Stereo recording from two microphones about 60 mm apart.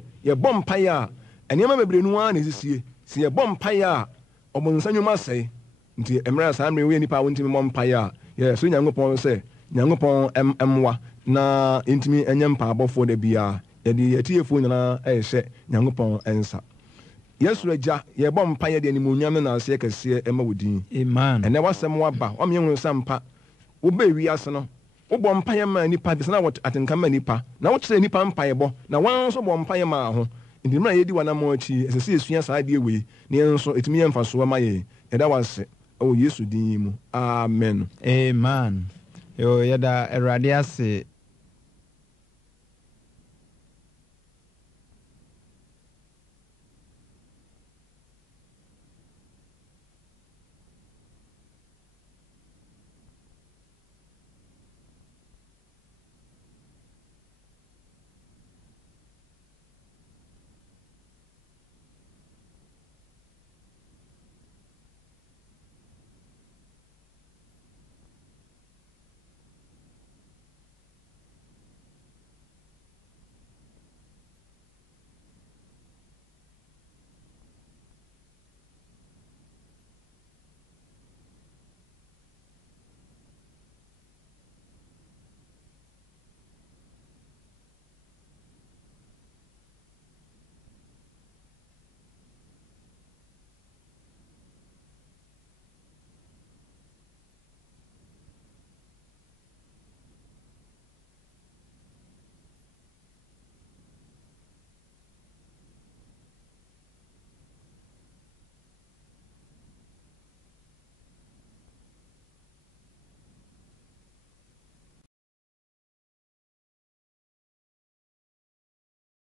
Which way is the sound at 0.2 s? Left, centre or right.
Left.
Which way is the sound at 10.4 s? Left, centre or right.
Left.